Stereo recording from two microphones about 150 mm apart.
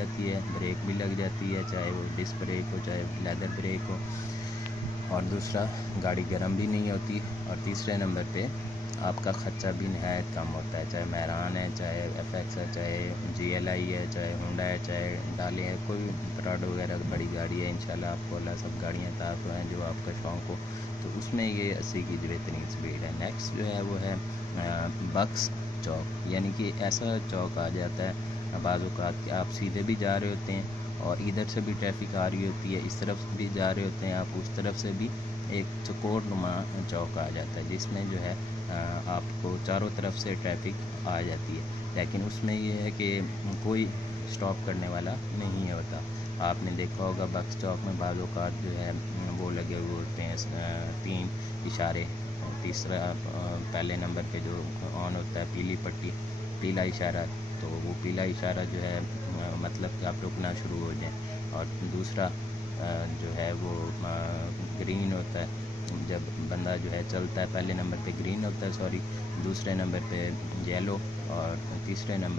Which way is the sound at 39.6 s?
30° left (ahead or behind).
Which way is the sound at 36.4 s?
30° left (ahead or behind).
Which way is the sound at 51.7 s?
30° left (ahead or behind).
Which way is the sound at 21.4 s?
25° left (ahead or behind).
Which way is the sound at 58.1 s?
30° left (ahead or behind).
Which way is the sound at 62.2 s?
25° left (ahead or behind).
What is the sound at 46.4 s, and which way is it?
Speech, 25° left (ahead or behind).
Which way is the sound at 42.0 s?
30° left (ahead or behind).